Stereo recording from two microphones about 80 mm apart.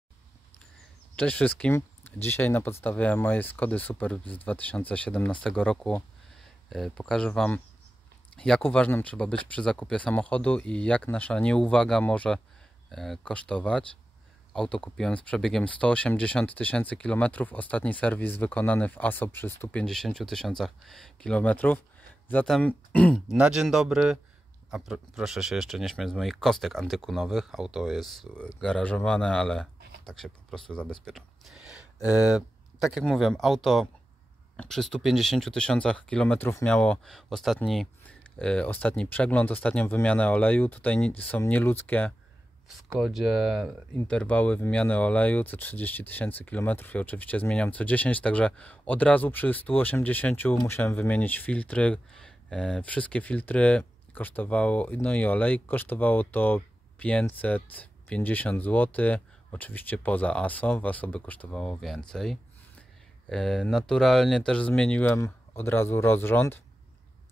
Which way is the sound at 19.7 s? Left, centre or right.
Centre.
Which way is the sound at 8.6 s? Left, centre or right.
Centre.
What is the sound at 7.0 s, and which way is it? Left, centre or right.
Speech, centre.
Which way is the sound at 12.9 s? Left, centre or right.
Centre.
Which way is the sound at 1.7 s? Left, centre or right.
Left.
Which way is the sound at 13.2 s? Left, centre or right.
Centre.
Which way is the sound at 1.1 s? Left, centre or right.
Centre.